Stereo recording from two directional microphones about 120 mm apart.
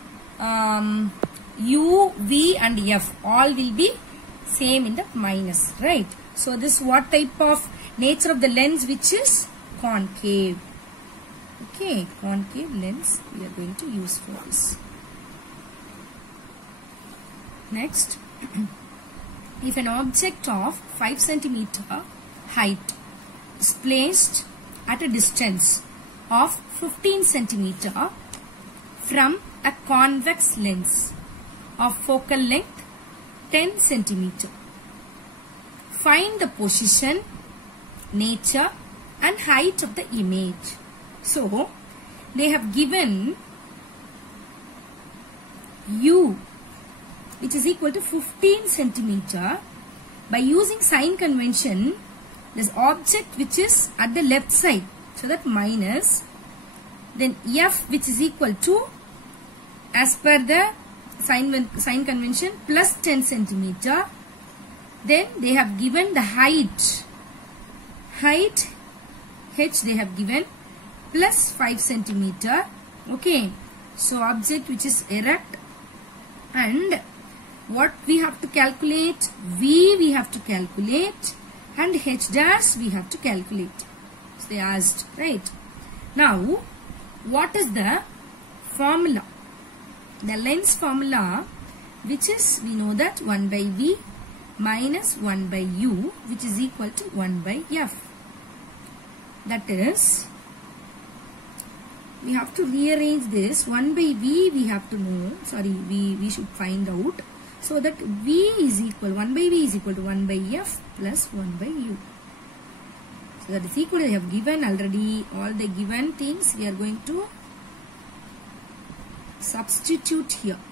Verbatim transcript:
um, U, V and F all will be same in the minus, right? So this what type of nature of the lens, which is concave. Okay, concave lens we are going to use for this. Next, if an object of five centimeter height is placed at a distance of fifteen centimeter from a convex lens of focal length ten centimeter, find the position, nature and height of the image. So they have given U, which is equal to fifteen centimeter. By using sign convention, this object which is at the left side, so that minus, then F which is equal to, as per the sign, sign convention, plus ten centimeter. Then they have given the height, height H they have given plus five centimeter. Okay, so object which is erect, and what we have to calculate, V we have to calculate and H dash we have to calculate. So they asked, right? Now what is the formula? The lens formula, which is, we know that one by V minus one by U, which is equal to one by F. That is, we have to rearrange this. one by V we have to know, sorry, we, we should find out. So that V is equal, one by V is equal to one by F plus one by U. So that is equal, they have given already all the given things. We are going to substitute here.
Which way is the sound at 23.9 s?
90° right.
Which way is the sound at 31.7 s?
90° right.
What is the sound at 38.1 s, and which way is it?
A woman's voice, 90° right.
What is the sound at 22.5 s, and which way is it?
A woman's voice, 90° right.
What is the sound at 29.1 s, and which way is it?
A woman's voice, 90° right.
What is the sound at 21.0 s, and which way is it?
A woman's voice, 90° right.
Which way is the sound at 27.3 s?
90° right.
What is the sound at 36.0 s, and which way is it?
A woman's voice, 90° right.